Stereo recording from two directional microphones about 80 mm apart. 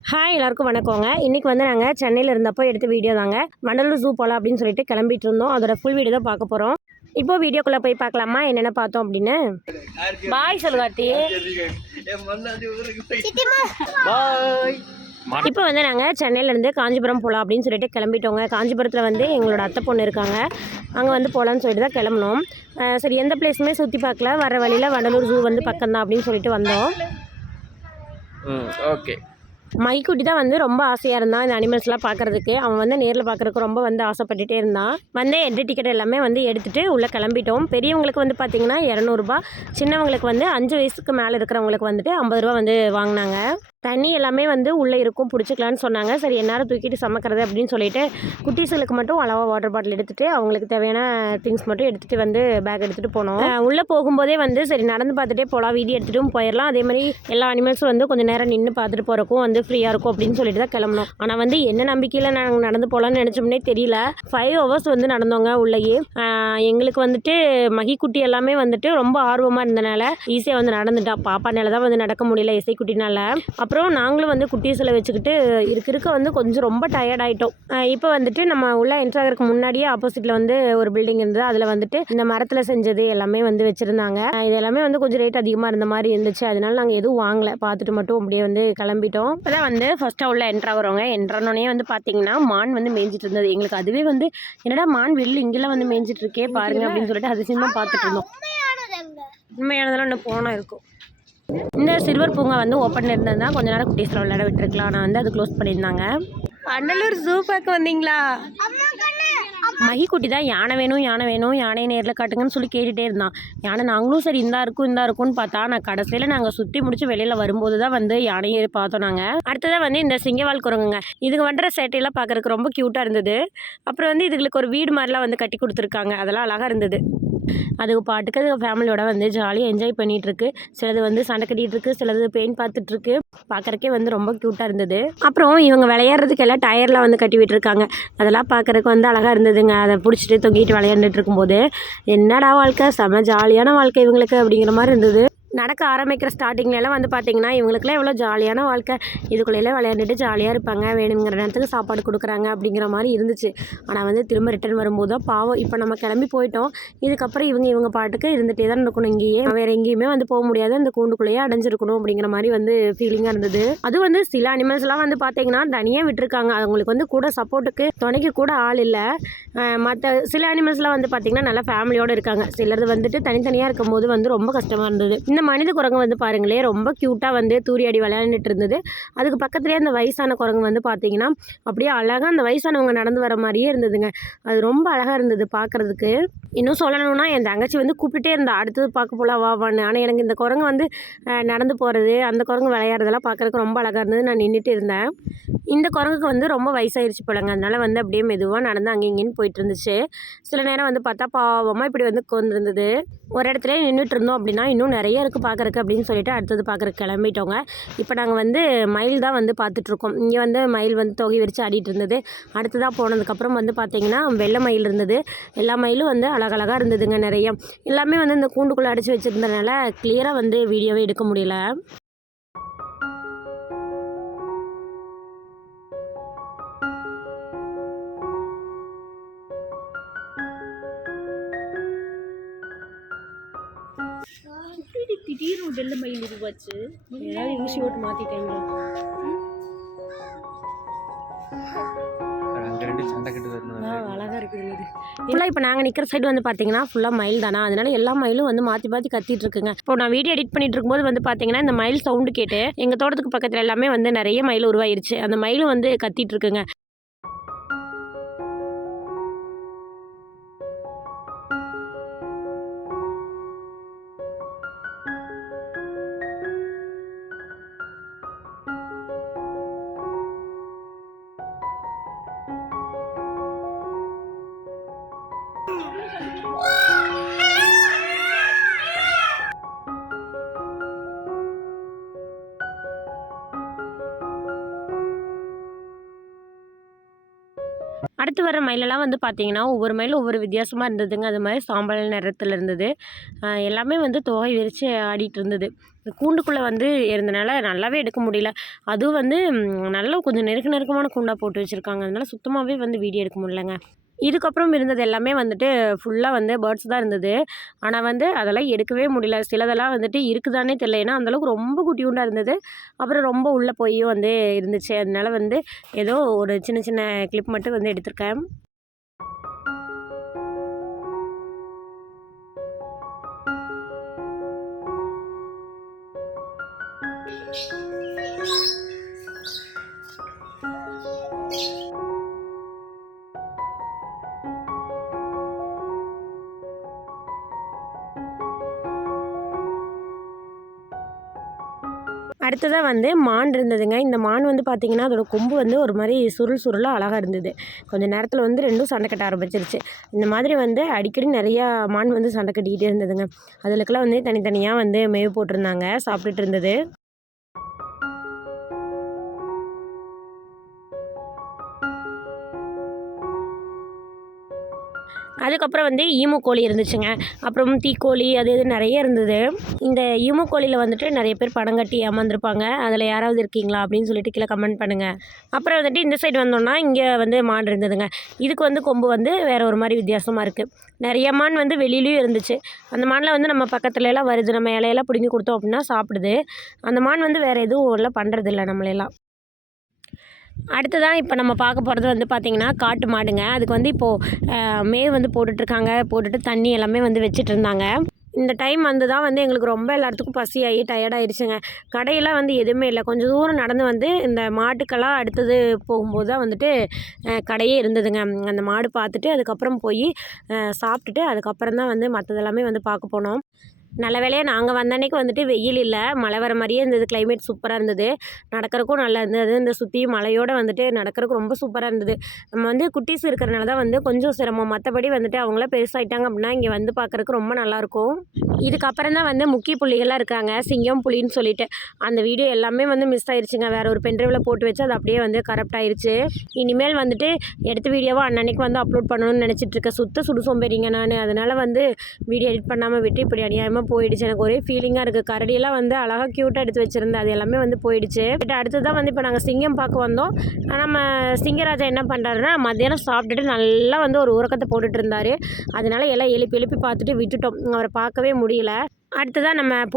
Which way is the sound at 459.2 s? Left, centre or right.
Right.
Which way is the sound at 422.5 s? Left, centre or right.
Right.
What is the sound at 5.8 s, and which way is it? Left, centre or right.
Speech, right.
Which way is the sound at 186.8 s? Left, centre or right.
Centre.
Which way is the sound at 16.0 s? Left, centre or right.
Right.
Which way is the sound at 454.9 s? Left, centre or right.
Right.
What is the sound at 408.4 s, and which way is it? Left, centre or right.
Speech, right.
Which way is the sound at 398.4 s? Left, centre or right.
Right.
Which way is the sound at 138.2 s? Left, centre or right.
Right.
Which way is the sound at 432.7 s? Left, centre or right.
Right.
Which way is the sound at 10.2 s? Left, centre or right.
Right.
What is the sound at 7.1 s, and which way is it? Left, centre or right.
Speech, right.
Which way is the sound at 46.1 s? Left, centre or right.
Right.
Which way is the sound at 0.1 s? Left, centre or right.
Right.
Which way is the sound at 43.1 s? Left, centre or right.
Right.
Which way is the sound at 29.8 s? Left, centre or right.
Right.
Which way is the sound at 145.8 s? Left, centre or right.
Right.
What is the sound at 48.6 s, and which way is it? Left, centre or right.
Speech, right.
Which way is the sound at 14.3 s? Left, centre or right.
Left.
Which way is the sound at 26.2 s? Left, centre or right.
Right.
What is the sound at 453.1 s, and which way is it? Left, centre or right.
A woman's voice, centre.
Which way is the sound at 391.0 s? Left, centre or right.
Centre.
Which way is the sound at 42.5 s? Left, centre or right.
Centre.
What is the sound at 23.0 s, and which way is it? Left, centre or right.
Speech, right.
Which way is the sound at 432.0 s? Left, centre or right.
Right.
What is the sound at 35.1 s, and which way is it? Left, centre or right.
A woman's voice, right.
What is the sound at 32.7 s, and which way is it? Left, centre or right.
Speech, right.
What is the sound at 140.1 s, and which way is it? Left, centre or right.
Speech, centre.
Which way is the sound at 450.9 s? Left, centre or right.
Right.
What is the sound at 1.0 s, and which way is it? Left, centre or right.
Speech, right.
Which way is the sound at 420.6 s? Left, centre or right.
Right.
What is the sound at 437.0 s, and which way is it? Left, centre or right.
Speech, right.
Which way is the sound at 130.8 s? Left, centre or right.
Right.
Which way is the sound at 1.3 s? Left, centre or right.
Right.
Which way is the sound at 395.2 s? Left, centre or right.
Right.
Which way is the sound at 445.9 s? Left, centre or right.
Right.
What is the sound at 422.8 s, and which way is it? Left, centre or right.
Speech, right.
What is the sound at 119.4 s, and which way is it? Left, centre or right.
Speech, centre.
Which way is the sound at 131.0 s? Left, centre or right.
Right.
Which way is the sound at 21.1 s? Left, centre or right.
Right.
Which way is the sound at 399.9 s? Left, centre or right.
Right.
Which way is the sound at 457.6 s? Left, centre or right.
Right.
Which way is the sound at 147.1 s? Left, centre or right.
Centre.